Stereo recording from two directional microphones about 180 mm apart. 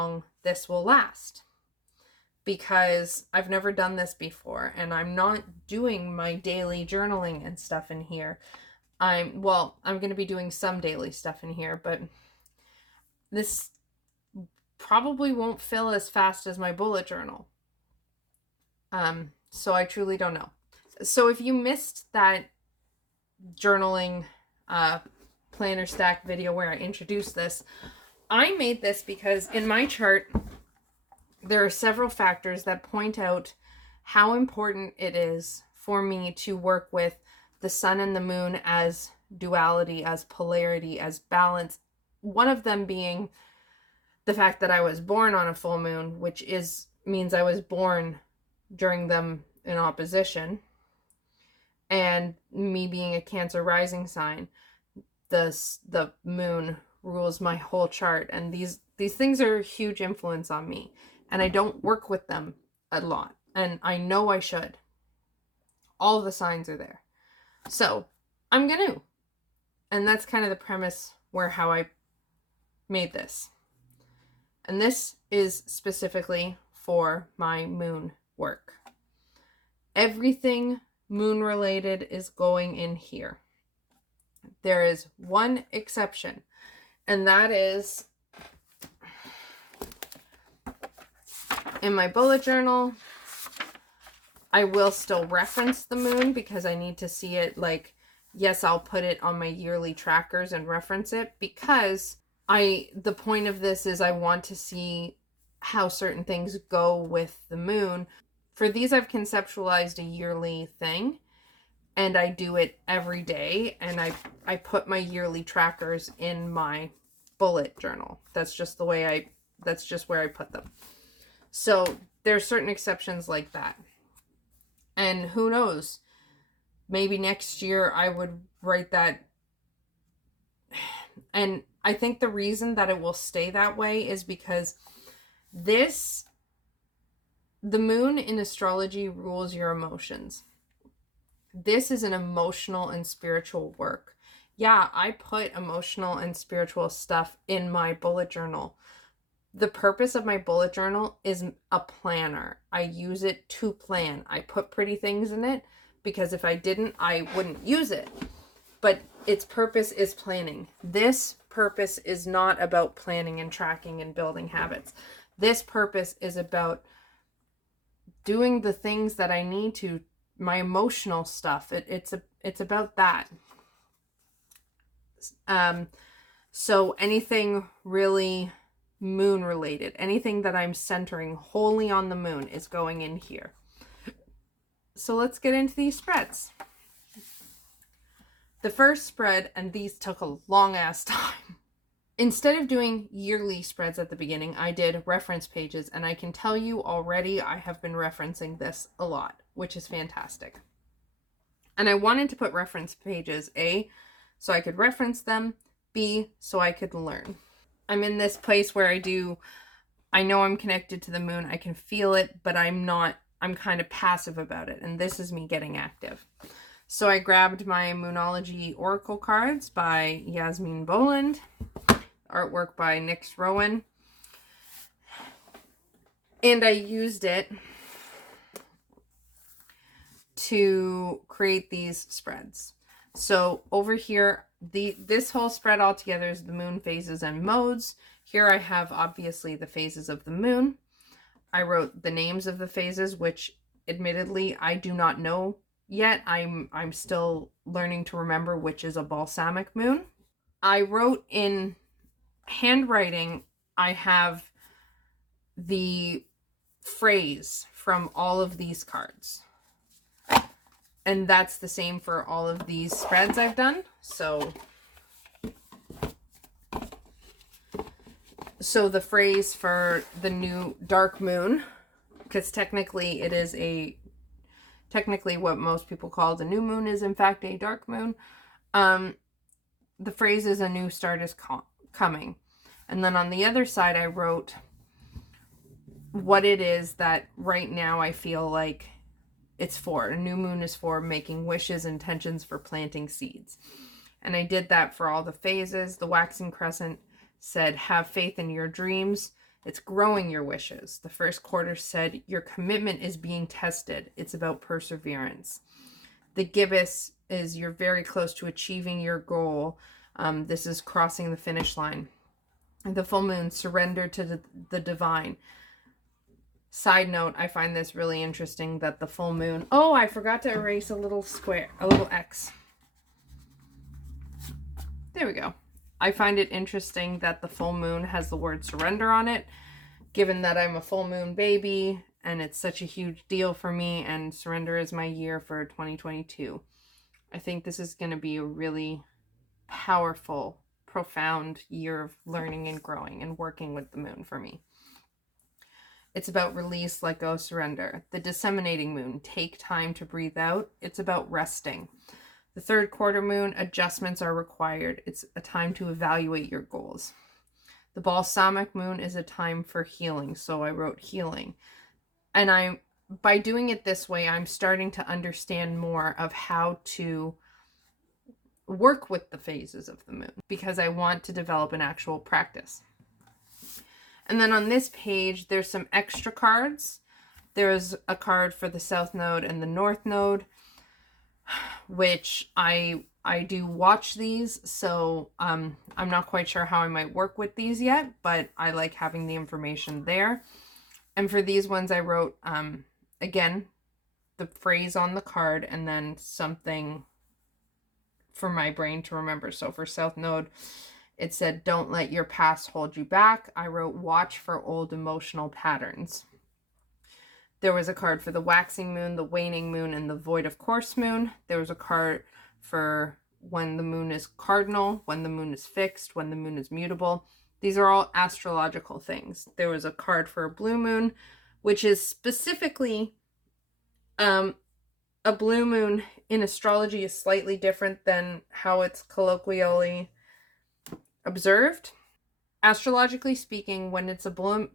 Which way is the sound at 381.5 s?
15° left (ahead or behind).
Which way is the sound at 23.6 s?
25° left (ahead or behind).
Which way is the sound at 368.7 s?
15° left (ahead or behind).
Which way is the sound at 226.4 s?
10° left (ahead or behind).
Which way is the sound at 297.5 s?
15° left (ahead or behind).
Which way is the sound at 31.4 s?
15° left (ahead or behind).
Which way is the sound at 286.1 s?
10° left (ahead or behind).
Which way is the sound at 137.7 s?
25° left (ahead or behind).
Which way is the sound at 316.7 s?
20° left (ahead or behind).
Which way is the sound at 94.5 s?
20° left (ahead or behind).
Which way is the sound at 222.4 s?
15° left (ahead or behind).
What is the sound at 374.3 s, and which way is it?
Speech, 5° left (ahead or behind).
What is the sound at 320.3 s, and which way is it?
Speech, 15° left (ahead or behind).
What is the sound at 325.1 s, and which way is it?
Speech, 5° left (ahead or behind).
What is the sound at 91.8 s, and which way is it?
Speech, 20° left (ahead or behind).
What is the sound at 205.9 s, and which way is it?
Speech, 15° left (ahead or behind).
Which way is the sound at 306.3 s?
15° left (ahead or behind).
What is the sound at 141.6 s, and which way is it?
Speech, 25° left (ahead or behind).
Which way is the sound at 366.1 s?
15° left (ahead or behind).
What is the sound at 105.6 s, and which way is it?
Speech, 20° left (ahead or behind).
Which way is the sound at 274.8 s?
15° left (ahead or behind).